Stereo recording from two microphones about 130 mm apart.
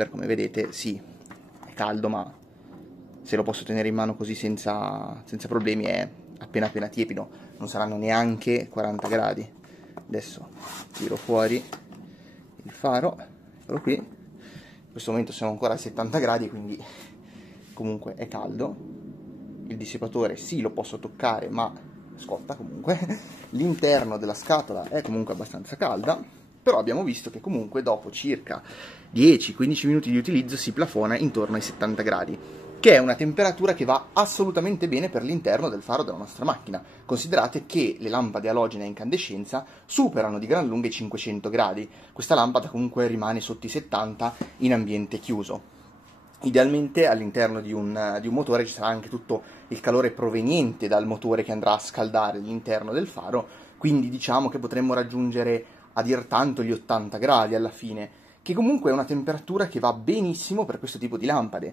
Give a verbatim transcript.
Come vedete sì, è caldo, ma se lo posso tenere in mano così senza, senza problemi è appena appena tiepido, non saranno neanche quaranta gradi. Adesso tiro fuori il faro, eccolo qui, in questo momento siamo ancora a settanta gradi, quindi comunque è caldo. Il dissipatore sì, lo posso toccare, ma scotta comunque. L'interno della scatola è comunque abbastanza calda, però abbiamo visto che comunque dopo circa dieci quindici minuti di utilizzo si plafona intorno ai settanta gradi, che è una temperatura che va assolutamente bene per l'interno del faro della nostra macchina. Considerate che le lampade alogene a incandescenza superano di gran lunga i cinquecento gradi, questa lampada comunque rimane sotto i settanta in ambiente chiuso. Idealmente all'interno di un, di un motore ci sarà anche tutto il calore proveniente dal motore che andrà a scaldare l'interno del faro, quindi diciamo che potremmo raggiungere a dir tanto gli ottanta gradi alla fine, che comunque è una temperatura che va benissimo per questo tipo di lampade.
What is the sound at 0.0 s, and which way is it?
Speech, 5° right (ahead or behind).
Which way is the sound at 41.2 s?
10° right (ahead or behind).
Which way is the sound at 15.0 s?
Centre (ahead or behind).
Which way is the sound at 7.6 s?
20° left (ahead or behind).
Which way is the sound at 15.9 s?
15° left (ahead or behind).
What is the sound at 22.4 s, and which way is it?
A man's voice, 20° left (ahead or behind).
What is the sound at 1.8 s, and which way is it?
Speech, 10° left (ahead or behind).